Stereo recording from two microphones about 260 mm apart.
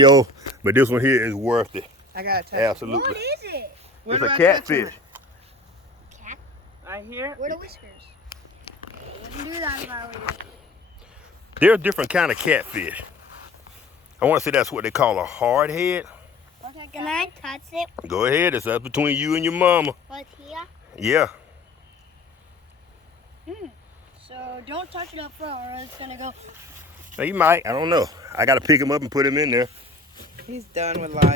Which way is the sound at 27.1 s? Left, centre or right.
Centre.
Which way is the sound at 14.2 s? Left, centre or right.
Centre.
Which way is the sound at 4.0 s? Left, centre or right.
Right.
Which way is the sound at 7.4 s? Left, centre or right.
Right.